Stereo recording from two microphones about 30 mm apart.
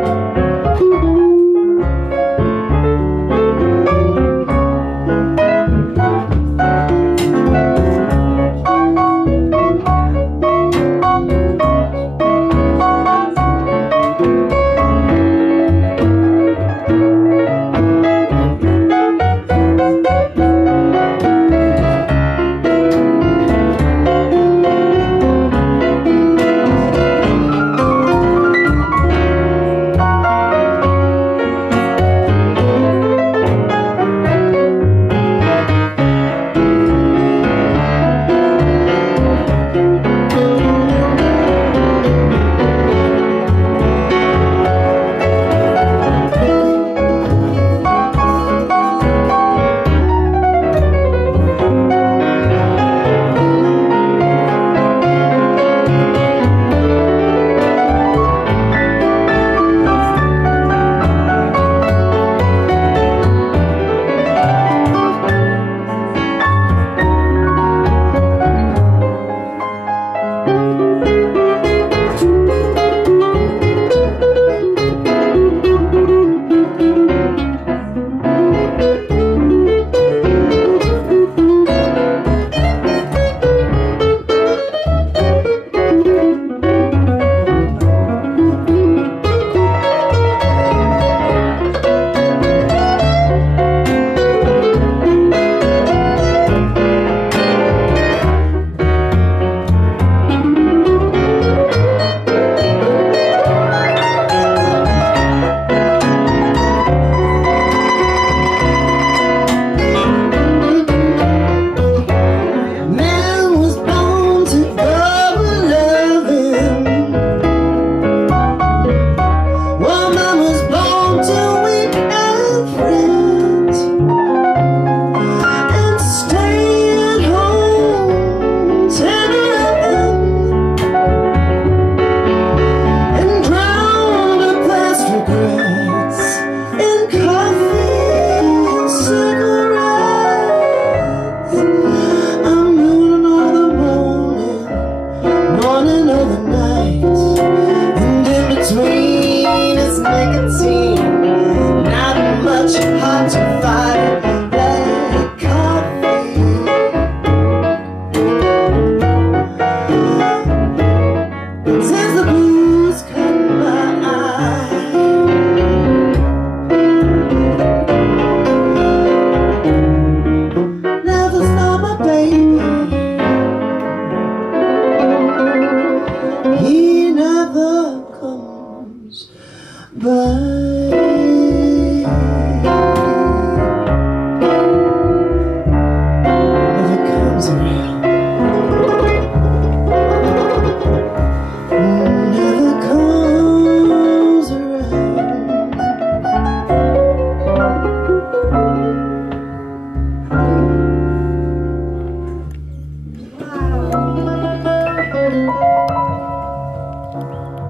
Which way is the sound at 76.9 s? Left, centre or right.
Centre.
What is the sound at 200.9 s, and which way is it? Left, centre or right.
Music, centre.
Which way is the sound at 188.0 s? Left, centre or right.
Centre.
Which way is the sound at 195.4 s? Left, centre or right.
Centre.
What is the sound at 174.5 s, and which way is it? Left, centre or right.
Music, centre.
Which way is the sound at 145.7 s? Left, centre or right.
Centre.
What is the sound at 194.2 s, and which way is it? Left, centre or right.
Music, centre.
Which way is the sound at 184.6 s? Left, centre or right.
Centre.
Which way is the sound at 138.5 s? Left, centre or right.
Centre.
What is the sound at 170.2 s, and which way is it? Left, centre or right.
Music, centre.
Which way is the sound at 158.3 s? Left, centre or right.
Centre.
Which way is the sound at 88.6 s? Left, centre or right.
Centre.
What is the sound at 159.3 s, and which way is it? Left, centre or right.
Music, centre.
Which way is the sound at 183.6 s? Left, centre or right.
Centre.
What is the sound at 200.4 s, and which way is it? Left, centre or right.
Music, centre.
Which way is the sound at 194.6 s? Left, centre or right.
Centre.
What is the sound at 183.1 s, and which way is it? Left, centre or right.
Music, centre.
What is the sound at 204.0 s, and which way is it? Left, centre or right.
Music, centre.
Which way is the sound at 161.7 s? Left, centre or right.
Centre.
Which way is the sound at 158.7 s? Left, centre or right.
Centre.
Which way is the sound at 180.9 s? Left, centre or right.
Centre.